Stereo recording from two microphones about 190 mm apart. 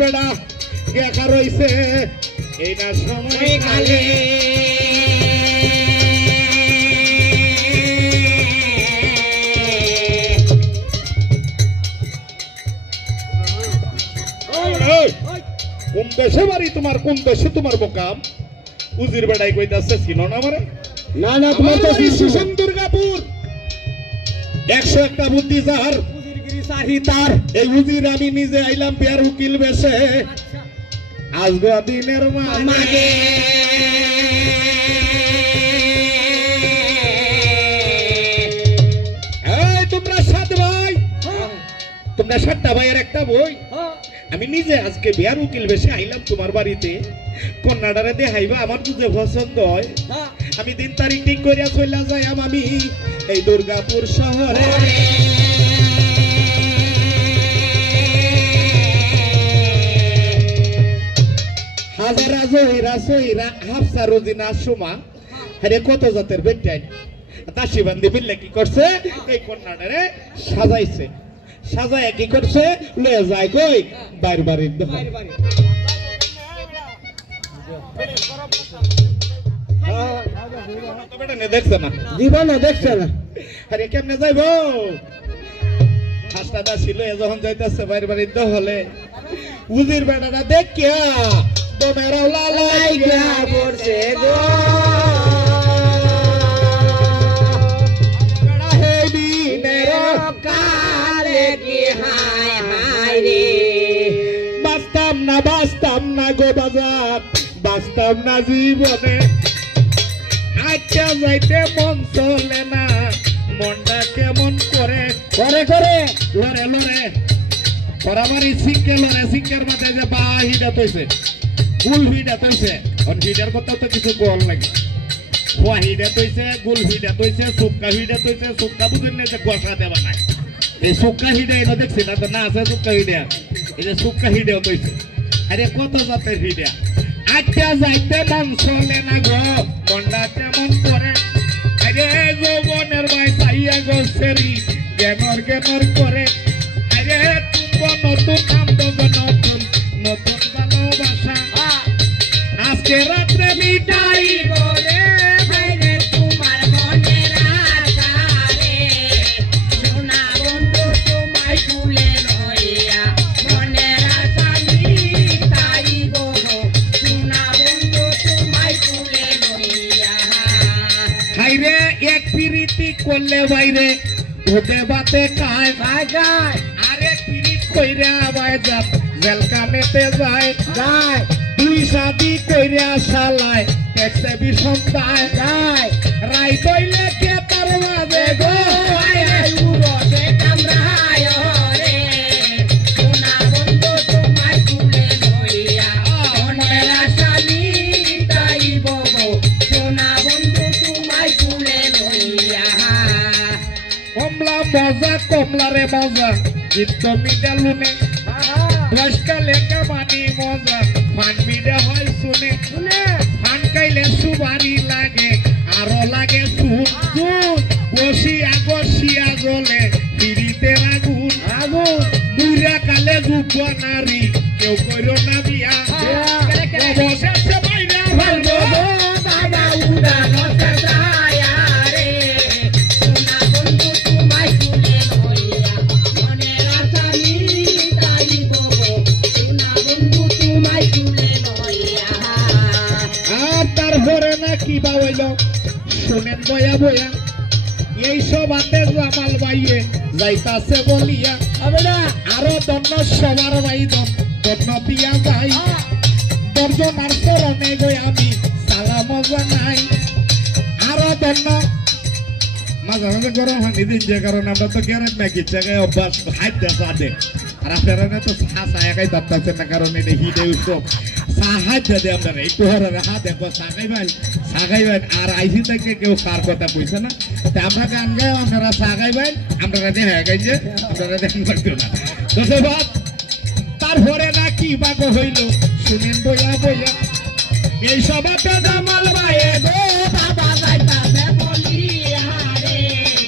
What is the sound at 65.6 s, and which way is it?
Speech, 60° right (ahead or behind).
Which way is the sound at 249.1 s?
35° right (ahead or behind).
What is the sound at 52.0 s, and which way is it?
Speech, 60° right (ahead or behind).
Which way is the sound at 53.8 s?
60° right (ahead or behind).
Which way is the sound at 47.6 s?
60° right (ahead or behind).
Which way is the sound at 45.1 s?
60° right (ahead or behind).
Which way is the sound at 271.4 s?
70° left (ahead or behind).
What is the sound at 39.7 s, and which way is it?
Music, 30° right (ahead or behind).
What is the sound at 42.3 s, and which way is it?
Speech, 60° right (ahead or behind).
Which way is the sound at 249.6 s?
35° right (ahead or behind).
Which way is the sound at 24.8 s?
65° right (ahead or behind).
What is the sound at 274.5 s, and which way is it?
Speech, 65° left (ahead or behind).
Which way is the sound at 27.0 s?
65° right (ahead or behind).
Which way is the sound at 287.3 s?
70° left (ahead or behind).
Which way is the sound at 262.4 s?
65° left (ahead or behind).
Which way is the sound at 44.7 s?
60° right (ahead or behind).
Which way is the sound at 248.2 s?
30° right (ahead or behind).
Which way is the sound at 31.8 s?
60° right (ahead or behind).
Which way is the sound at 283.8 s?
70° left (ahead or behind).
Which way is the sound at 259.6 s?
65° left (ahead or behind).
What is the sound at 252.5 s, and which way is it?
Music, 30° right (ahead or behind).